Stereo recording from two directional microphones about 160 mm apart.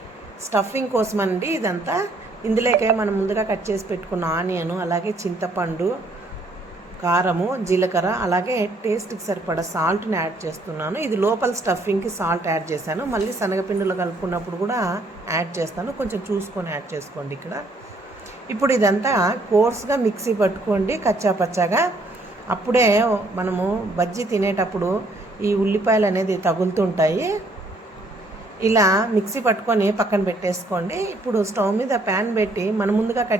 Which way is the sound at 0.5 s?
15° right (ahead or behind).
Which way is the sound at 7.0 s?
20° right (ahead or behind).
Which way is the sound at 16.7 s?
15° right (ahead or behind).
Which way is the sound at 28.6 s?
20° right (ahead or behind).